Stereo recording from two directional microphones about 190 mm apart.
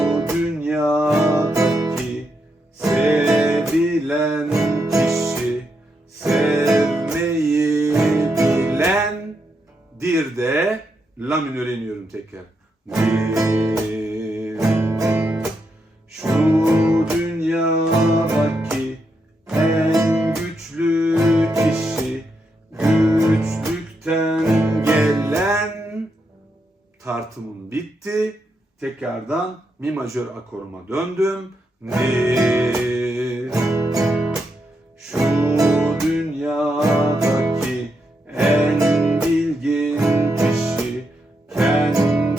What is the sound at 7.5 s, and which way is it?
Music, 15° right (ahead or behind).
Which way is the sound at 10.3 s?
10° right (ahead or behind).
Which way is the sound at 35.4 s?
15° right (ahead or behind).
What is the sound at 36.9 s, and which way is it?
Music, 15° right (ahead or behind).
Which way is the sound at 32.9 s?
15° right (ahead or behind).